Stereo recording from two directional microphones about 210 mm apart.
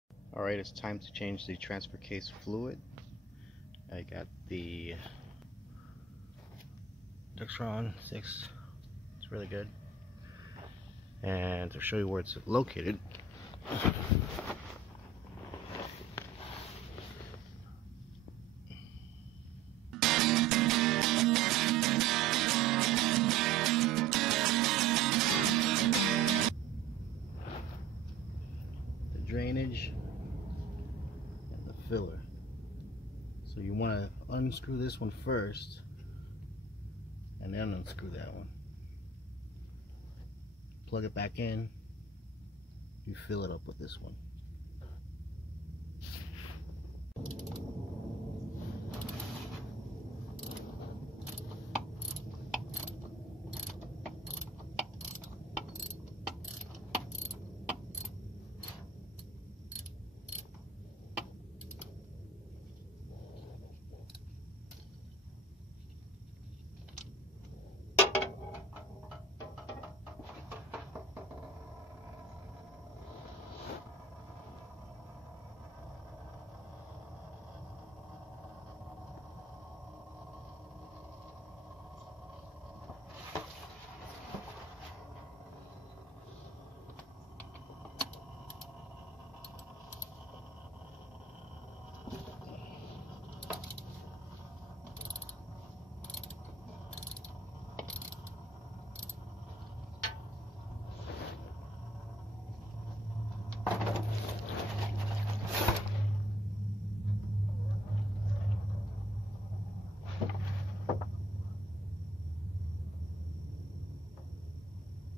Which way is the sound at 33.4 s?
50° left (ahead or behind).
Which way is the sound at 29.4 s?
50° left (ahead or behind).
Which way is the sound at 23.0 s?
Centre (ahead or behind).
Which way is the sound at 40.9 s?
50° left (ahead or behind).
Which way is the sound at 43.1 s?
50° left (ahead or behind).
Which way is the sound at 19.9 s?
Centre (ahead or behind).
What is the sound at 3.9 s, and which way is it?
Speech, centre (ahead or behind).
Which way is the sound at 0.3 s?
Centre (ahead or behind).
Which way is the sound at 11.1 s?
10° right (ahead or behind).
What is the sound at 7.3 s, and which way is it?
Speech, 5° right (ahead or behind).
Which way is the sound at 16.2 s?
10° left (ahead or behind).